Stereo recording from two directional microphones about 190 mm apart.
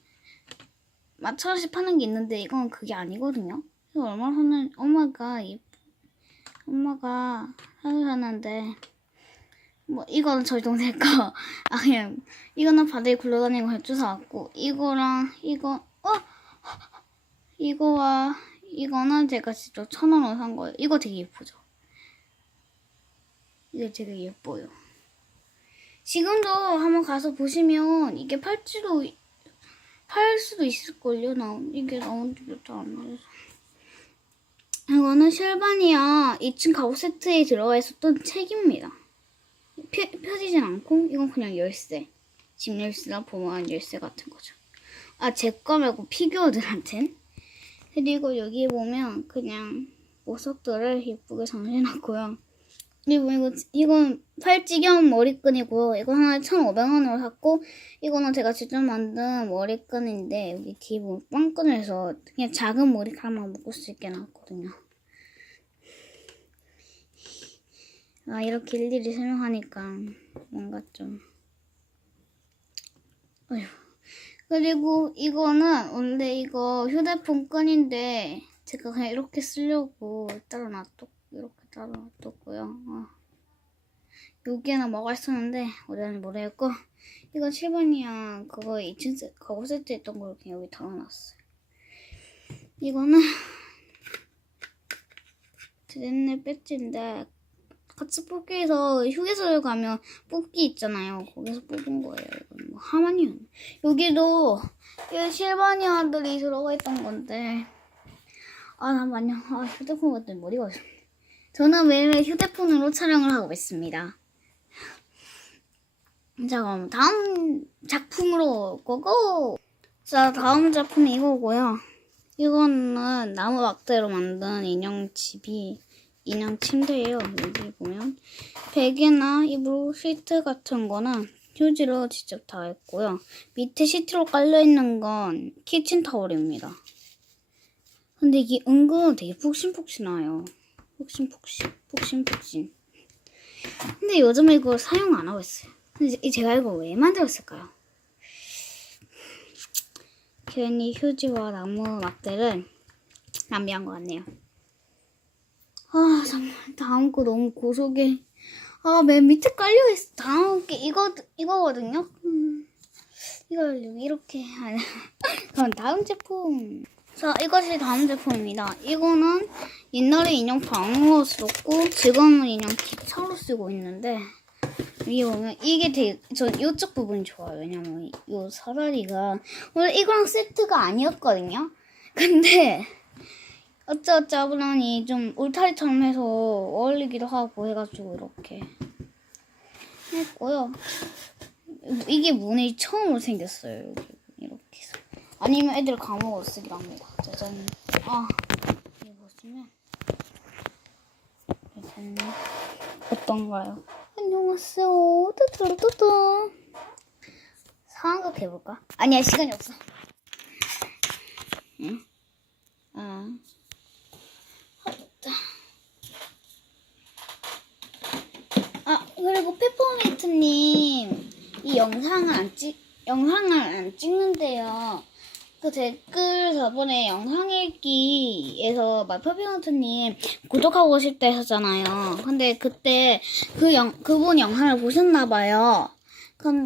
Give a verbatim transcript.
마트에서 파는 게 있는데 이건 그게 아니거든요. 그래서 얼마 사는 엄마가 엄마가 사주셨는데 뭐 이거는 저희 동생 거. 아 그냥 이거는 바다에 굴러다니는 거 해주 사왔고 이거랑 이거 어 이거와 이거는 제가 진짜 천 원으로 산 거예요. 이거 되게 예쁘죠? 이게 되게 예뻐요. 지금도 한번 가서 보시면 이게 팔찌로 팔 수도 있을걸요. 나 이게 나온 지 몇 달 안 돼서. 이거는 실바니아 이 층 가구 세트에 들어가 있었던 책입니다. 펴, 펴지진 않고 이건 그냥 열쇠. 집 열쇠나 보면 열쇠 같은 거죠. 아, 제 거 말고 피규어들한텐. 그리고 여기 보면 그냥 보석들을 예쁘게 장식해놨고요. 그리고 이거, 이건 팔찌 겸 머리끈이고요. 이거 하나에 천오백 원으로 샀고, 이거는 제가 직접 만든 머리끈인데, 여기 뒤에 보면 빵끈을 해서 그냥 작은 머리카락만 묶을 수 있게 놨거든요. 아, 이렇게 일일이 설명하니까 뭔가 좀. 어휴. 그리고 이거는 원래 이거 휴대폰 끈인데, 제가 그냥 이렇게 쓰려고 따로 놔뒀고, 이렇게 따로 놔뒀고요. 어. 여기에는 뭐가 있었는데 어디는 모르겠고, 이건 실바니아 그거 이 층 세, 가구 세트 있던 걸 그냥 여기 달아놨어요. 이거는 드레네 배지인데 같이 뽑기에서 휴게소에 가면 뽑기 있잖아요. 거기서 뽑은 거예요. 이건 뭐 하마니아. 여기도 이 실바니아들이 들어가 있던 건데, 아 잠깐만요. 아 휴대폰 같더니 머리가 어디서. 저는 매일매일 휴대폰으로 촬영을 하고 있습니다. 자, 그럼 다음 작품으로 고고! 자, 다음 작품이 이거고요. 이거는 나무 막대로 만든 인형집이, 인형 침대예요. 여기 보면 베개나 이불, 시트 같은 거는 휴지로 직접 다 했고요. 밑에 시트로 깔려있는 건 키친타올입니다. 근데 이게 은근 되게 푹신푹신해요. 푹신푹신, 푹신푹신. 근데 요즘에 이거 사용 안 하고 있어요. 근데 제가 이거 왜 만들었을까요? 괜히 휴지와 나무 막대를 낭비한 것 같네요. 아, 정말 다음 거 너무 고속해. 아, 맨 밑에 깔려있어. 다음 게 이거, 이거거든요? 음, 이걸 이렇게 하네. 그럼 다음 제품. 자, 이것이 다음 제품입니다. 이거는 옛날에 인형 방으로 썼고 지금은 인형 기차로 쓰고 있는데, 여기 보면 이게 되게, 전 이쪽 부분이 좋아요. 왜냐면 이 사다리가 원래 이거랑 세트가 아니었거든요. 근데 어쩌어쩌하니 좀 울타리처럼 해서 어울리기도 하고 해가지고 이렇게 했고요. 이게 문이 처음으로 생겼어요. 여기 이렇게 해서. 아니면 애들 감옥으로 쓰기로 합니다. 짜잔. 아, 여기 보시면 짜잔. 어떤가요? 안녕하세요. 뚜뚜뚜뚜. 상황극 해볼까? 아니야, 시간이 없어. 응? 아. 아, 그리고 페퍼민트님, 이 영상을 안 찍, 영상을 안 찍는데요. 그 댓글 저번에 영상 읽기에서 말퍼비언트님 구독하고 싶다 했었잖아요. 근데 그때 그 영, 그분 영상을 보셨나봐요. 근데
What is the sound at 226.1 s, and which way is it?
A woman's voice, 40° left (ahead or behind).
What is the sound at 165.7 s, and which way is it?
Speech, centre (ahead or behind).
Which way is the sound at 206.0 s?
45° left (ahead or behind).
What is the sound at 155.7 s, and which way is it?
Speech, 25° left (ahead or behind).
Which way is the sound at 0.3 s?
Centre (ahead or behind).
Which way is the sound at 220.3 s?
45° left (ahead or behind).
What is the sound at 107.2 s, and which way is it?
A woman's voice, centre (ahead or behind).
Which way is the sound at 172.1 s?
5° right (ahead or behind).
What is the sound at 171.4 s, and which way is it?
Speech, 10° left (ahead or behind).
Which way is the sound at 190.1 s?
Centre (ahead or behind).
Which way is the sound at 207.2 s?
Centre (ahead or behind).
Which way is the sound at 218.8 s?
30° left (ahead or behind).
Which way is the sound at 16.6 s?
Centre (ahead or behind).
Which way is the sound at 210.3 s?
30° left (ahead or behind).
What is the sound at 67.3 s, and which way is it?
Speech, 5° right (ahead or behind).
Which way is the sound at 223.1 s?
20° left (ahead or behind).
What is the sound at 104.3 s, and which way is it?
Speech, 25° left (ahead or behind).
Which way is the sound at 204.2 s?
25° left (ahead or behind).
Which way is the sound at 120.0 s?
5° left (ahead or behind).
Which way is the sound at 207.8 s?
Centre (ahead or behind).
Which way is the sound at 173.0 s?
15° left (ahead or behind).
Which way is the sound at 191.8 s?
Centre (ahead or behind).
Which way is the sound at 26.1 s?
Centre (ahead or behind).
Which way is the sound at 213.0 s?
5° left (ahead or behind).